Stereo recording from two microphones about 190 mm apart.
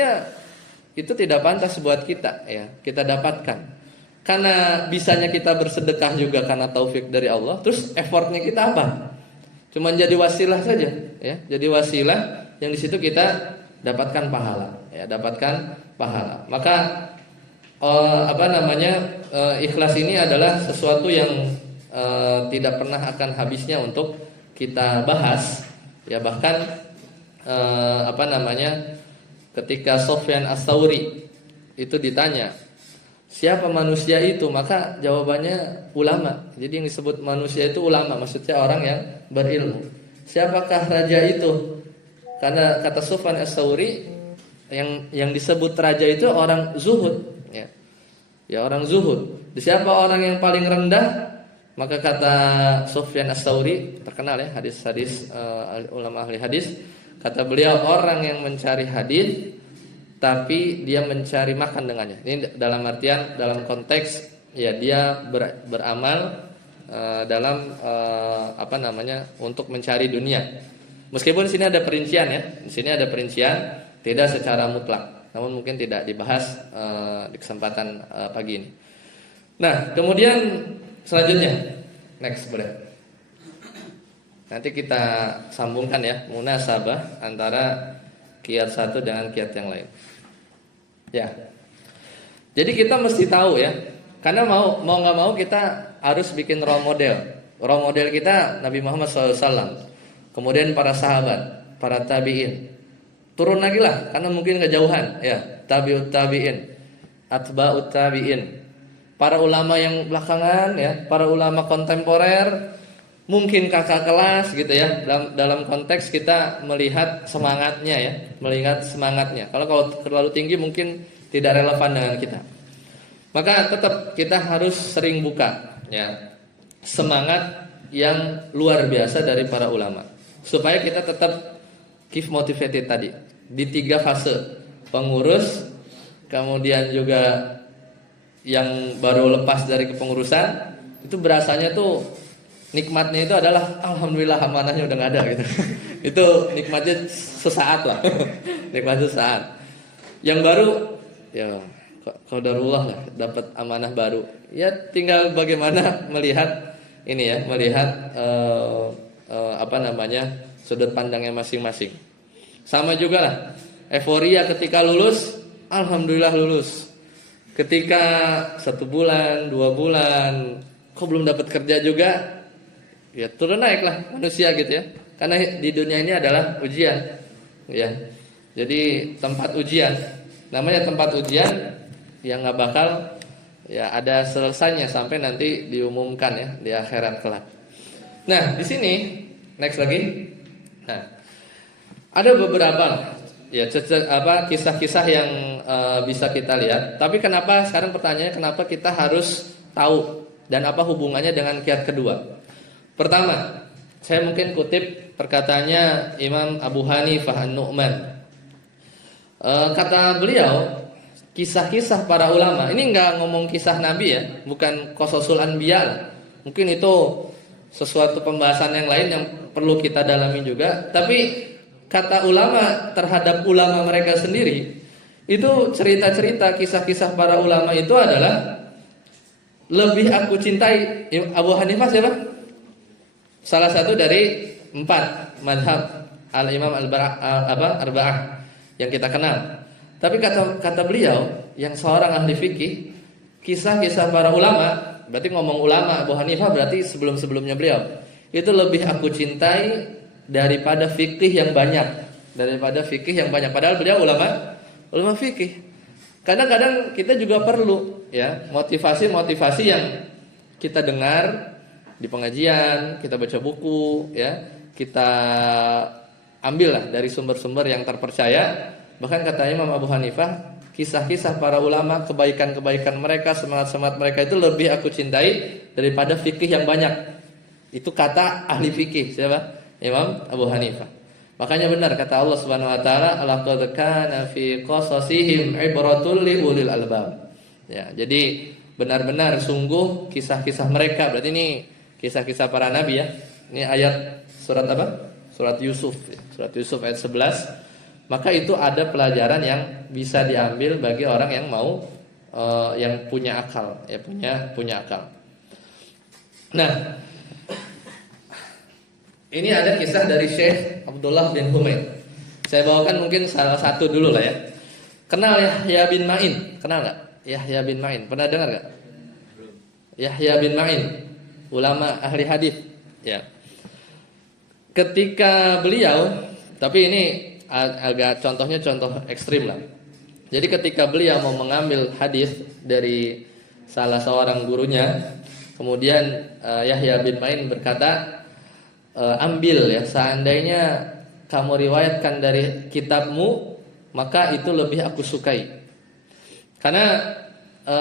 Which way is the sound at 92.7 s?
45° left (ahead or behind).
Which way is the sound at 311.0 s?
50° left (ahead or behind).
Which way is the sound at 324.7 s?
45° left (ahead or behind).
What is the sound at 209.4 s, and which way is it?
A woman's voice, 45° left (ahead or behind).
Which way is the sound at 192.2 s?
45° left (ahead or behind).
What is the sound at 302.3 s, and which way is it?
A man's voice, 40° left (ahead or behind).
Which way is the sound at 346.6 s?
45° left (ahead or behind).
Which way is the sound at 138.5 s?
45° left (ahead or behind).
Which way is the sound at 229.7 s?
45° left (ahead or behind).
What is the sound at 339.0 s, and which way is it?
A man's voice, 40° left (ahead or behind).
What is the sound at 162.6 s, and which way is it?
A man's voice, 45° left (ahead or behind).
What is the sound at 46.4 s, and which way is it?
A man's voice, 40° left (ahead or behind).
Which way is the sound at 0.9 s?
45° left (ahead or behind).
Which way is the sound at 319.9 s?
40° left (ahead or behind).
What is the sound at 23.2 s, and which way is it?
A man's voice, 40° left (ahead or behind).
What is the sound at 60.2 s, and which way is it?
A man's voice, 45° left (ahead or behind).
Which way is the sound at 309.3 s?
50° left (ahead or behind).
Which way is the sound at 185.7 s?
45° left (ahead or behind).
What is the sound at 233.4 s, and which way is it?
A man's voice, 45° left (ahead or behind).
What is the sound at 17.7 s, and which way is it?
A man's voice, 45° left (ahead or behind).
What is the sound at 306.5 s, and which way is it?
A man's voice, 40° left (ahead or behind).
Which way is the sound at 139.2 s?
45° left (ahead or behind).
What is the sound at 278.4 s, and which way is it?
A man's voice, 40° left (ahead or behind).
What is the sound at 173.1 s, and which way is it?
A man's voice, 45° left (ahead or behind).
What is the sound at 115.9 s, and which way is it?
A man's voice, 45° left (ahead or behind).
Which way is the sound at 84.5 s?
50° left (ahead or behind).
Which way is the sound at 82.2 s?
50° left (ahead or behind).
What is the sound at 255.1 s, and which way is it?
A man's voice, 50° left (ahead or behind).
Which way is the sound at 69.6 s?
45° left (ahead or behind).